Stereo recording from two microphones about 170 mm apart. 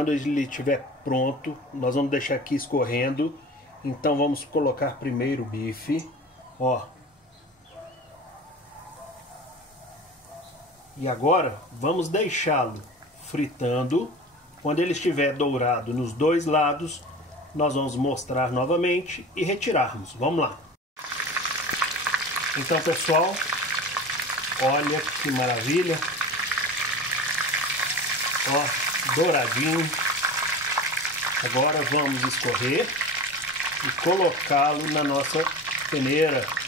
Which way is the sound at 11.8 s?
45° left (ahead or behind).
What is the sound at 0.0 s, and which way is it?
Speech, 50° left (ahead or behind).